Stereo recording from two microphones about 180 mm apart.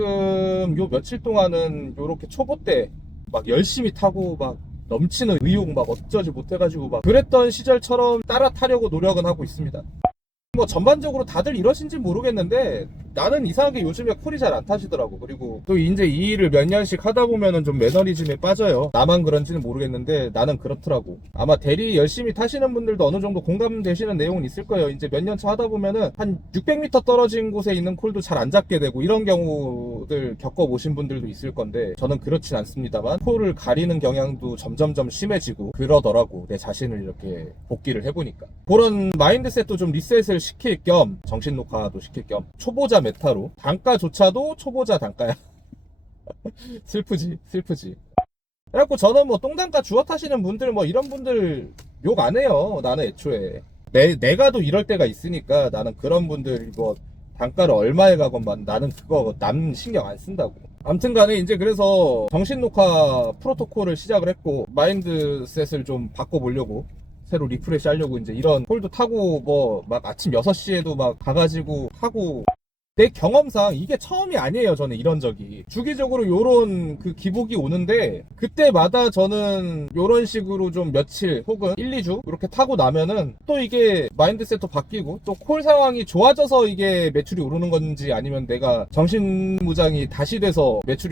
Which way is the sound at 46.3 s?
10° left (ahead or behind).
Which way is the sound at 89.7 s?
15° left (ahead or behind).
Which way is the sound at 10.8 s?
15° left (ahead or behind).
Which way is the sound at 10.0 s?
Centre (ahead or behind).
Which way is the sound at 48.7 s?
15° left (ahead or behind).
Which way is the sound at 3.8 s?
15° left (ahead or behind).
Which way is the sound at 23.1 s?
15° left (ahead or behind).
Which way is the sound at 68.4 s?
15° left (ahead or behind).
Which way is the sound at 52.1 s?
15° left (ahead or behind).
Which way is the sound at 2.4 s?
15° left (ahead or behind).